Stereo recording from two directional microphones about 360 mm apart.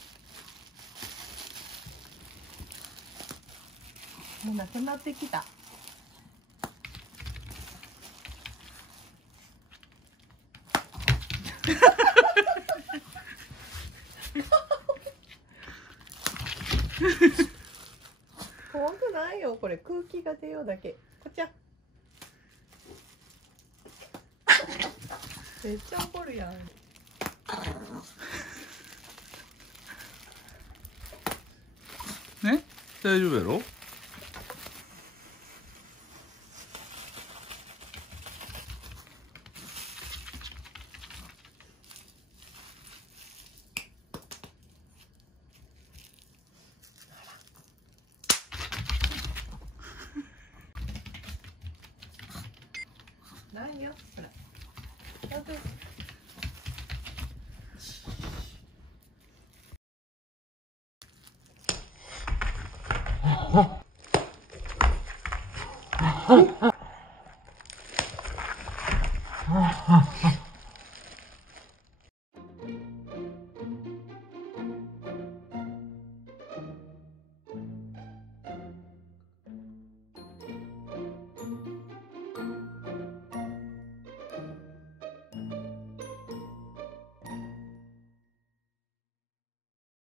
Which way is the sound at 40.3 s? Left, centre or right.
Centre.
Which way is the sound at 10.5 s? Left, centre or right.
Centre.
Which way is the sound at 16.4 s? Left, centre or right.
Centre.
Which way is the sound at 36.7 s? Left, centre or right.
Centre.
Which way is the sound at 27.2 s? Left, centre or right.
Centre.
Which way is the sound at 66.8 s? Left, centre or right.
Centre.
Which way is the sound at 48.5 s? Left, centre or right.
Centre.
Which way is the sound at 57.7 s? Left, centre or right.
Centre.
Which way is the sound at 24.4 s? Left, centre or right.
Centre.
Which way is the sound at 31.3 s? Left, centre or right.
Centre.